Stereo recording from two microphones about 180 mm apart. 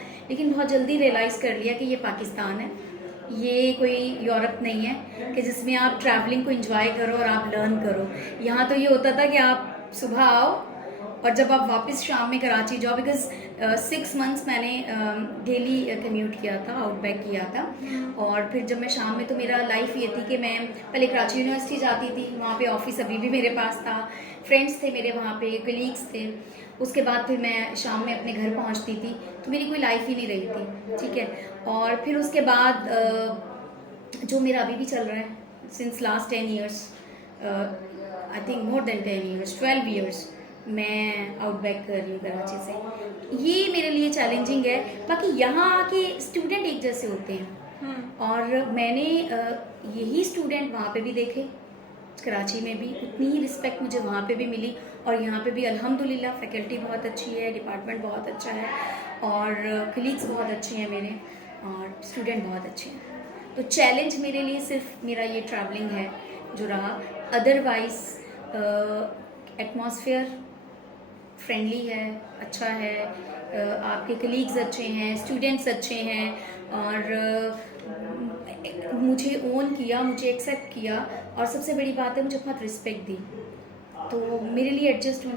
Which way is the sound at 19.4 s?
55° right (ahead or behind).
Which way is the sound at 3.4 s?
60° right (ahead or behind).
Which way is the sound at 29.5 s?
55° right (ahead or behind).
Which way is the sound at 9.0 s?
55° right (ahead or behind).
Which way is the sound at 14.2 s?
60° right (ahead or behind).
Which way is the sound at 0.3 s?
55° right (ahead or behind).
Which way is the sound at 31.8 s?
55° right (ahead or behind).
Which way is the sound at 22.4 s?
60° right (ahead or behind).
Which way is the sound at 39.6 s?
60° right (ahead or behind).